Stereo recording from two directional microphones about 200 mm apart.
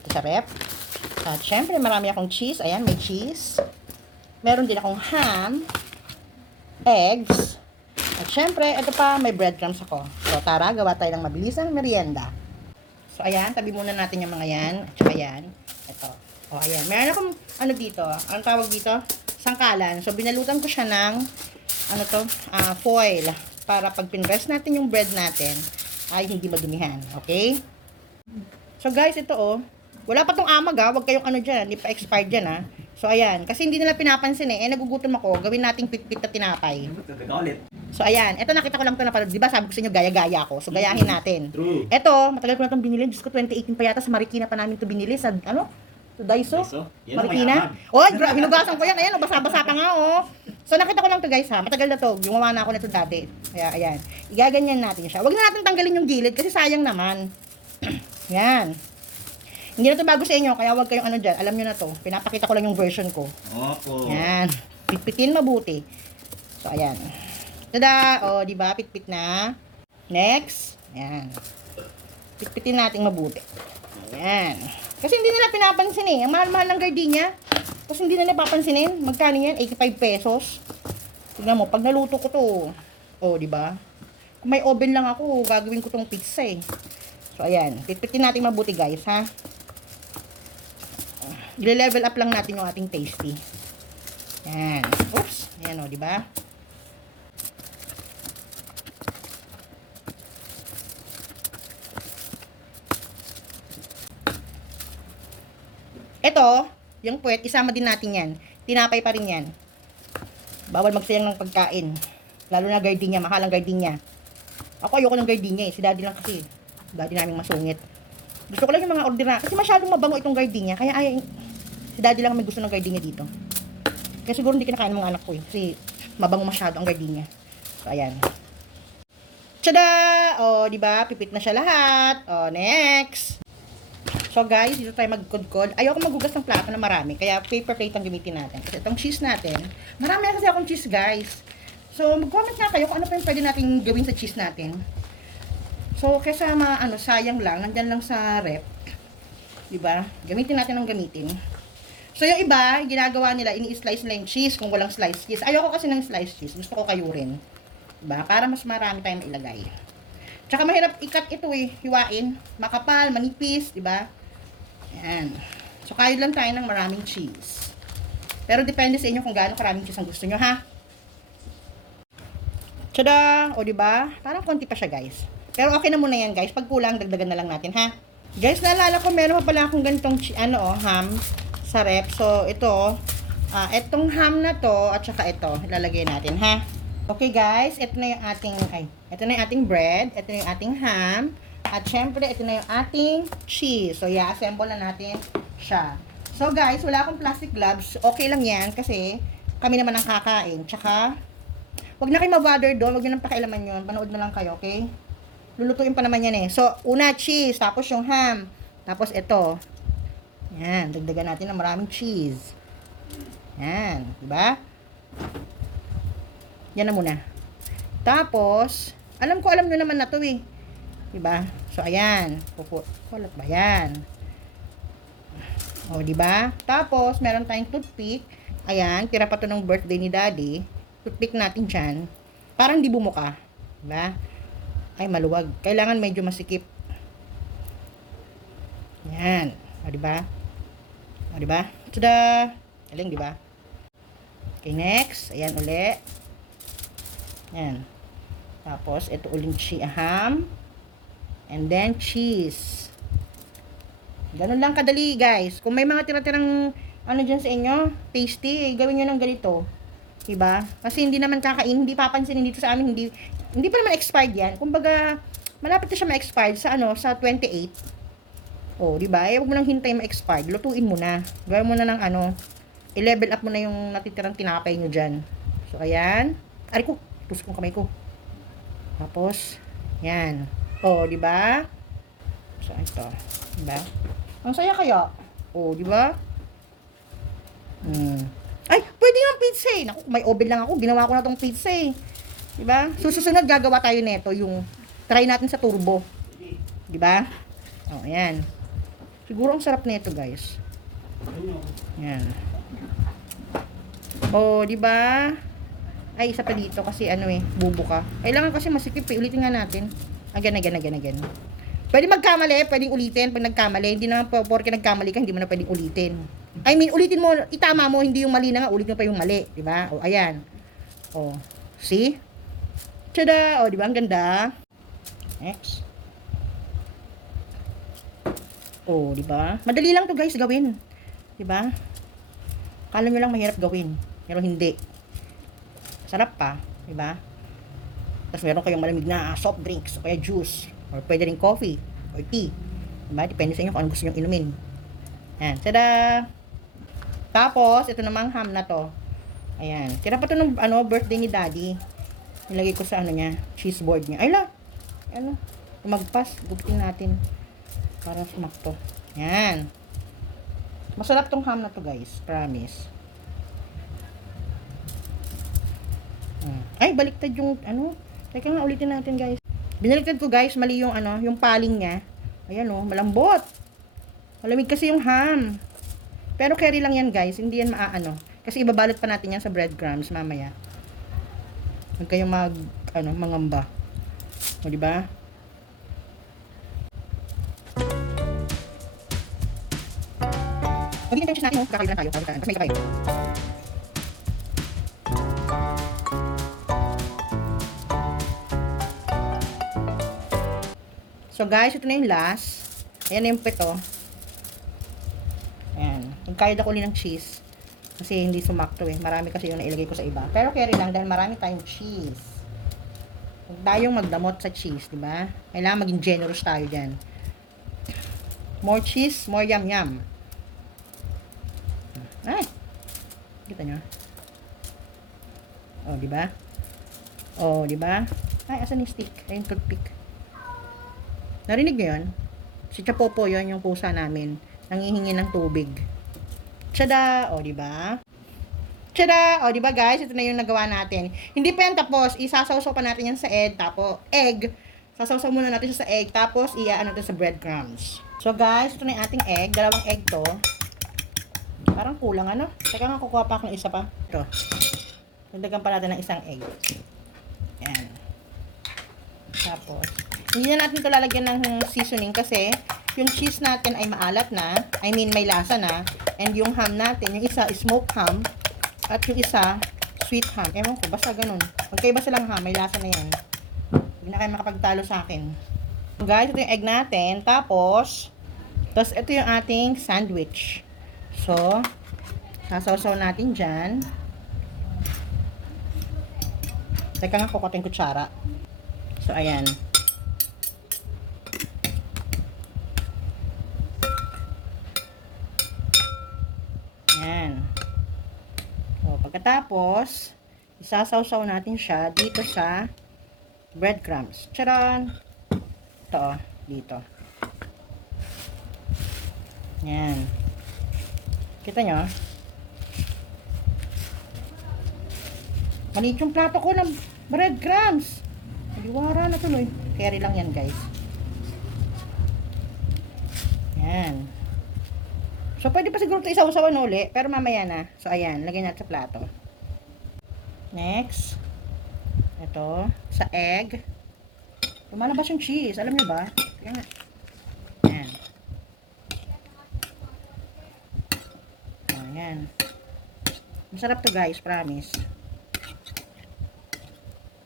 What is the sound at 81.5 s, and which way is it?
Speech, 40° right (ahead or behind).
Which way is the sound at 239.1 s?
45° right (ahead or behind).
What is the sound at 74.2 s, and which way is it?
Speech, 40° right (ahead or behind).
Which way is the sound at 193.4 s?
40° right (ahead or behind).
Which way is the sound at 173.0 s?
35° right (ahead or behind).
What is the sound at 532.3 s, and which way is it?
Speech, 55° right (ahead or behind).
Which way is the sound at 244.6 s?
55° right (ahead or behind).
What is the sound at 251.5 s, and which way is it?
Speech, 55° right (ahead or behind).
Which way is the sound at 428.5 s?
55° right (ahead or behind).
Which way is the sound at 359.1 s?
55° right (ahead or behind).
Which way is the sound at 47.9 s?
40° right (ahead or behind).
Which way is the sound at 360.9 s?
55° right (ahead or behind).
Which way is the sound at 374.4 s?
50° right (ahead or behind).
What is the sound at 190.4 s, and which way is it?
Speech, 50° right (ahead or behind).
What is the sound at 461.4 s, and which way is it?
Speech, 5° right (ahead or behind).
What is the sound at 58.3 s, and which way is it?
A woman's voice, 40° right (ahead or behind).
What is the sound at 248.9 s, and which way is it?
Speech, 50° right (ahead or behind).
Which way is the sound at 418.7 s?
50° right (ahead or behind).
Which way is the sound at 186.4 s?
30° right (ahead or behind).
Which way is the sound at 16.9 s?
45° right (ahead or behind).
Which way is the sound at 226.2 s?
50° right (ahead or behind).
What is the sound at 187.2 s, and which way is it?
A woman's voice, 55° right (ahead or behind).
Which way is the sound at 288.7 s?
45° right (ahead or behind).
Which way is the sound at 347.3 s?
50° right (ahead or behind).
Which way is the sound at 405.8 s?
55° right (ahead or behind).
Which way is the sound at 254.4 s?
55° right (ahead or behind).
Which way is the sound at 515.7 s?
55° right (ahead or behind).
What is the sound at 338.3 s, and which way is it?
Speech, 50° right (ahead or behind).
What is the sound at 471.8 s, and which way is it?
Speech, 50° right (ahead or behind).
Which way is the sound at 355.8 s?
50° right (ahead or behind).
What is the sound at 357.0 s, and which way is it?
A woman's voice, 55° right (ahead or behind).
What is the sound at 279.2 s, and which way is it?
A woman's voice, 50° right (ahead or behind).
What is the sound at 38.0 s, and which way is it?
A woman's voice, 45° right (ahead or behind).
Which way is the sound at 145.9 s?
50° right (ahead or behind).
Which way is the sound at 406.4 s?
55° right (ahead or behind).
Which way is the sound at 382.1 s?
50° right (ahead or behind).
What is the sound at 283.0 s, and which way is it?
A woman's voice, 55° right (ahead or behind).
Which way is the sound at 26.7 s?
45° right (ahead or behind).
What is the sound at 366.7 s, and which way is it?
A woman's voice, 50° right (ahead or behind).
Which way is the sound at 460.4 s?
50° right (ahead or behind).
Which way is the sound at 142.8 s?
45° right (ahead or behind).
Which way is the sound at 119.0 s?
40° right (ahead or behind).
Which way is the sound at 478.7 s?
45° right (ahead or behind).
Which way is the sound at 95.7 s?
45° right (ahead or behind).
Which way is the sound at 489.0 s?
55° right (ahead or behind).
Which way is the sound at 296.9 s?
50° right (ahead or behind).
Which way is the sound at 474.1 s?
50° right (ahead or behind).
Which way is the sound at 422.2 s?
50° right (ahead or behind).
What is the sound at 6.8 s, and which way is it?
A woman's voice, 25° right (ahead or behind).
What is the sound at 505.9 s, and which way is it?
Speech, 50° right (ahead or behind).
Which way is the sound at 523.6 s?
55° right (ahead or behind).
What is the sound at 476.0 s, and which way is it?
Speech, 50° right (ahead or behind).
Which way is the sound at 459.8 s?
10° right (ahead or behind).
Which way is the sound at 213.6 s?
50° right (ahead or behind).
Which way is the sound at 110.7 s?
40° right (ahead or behind).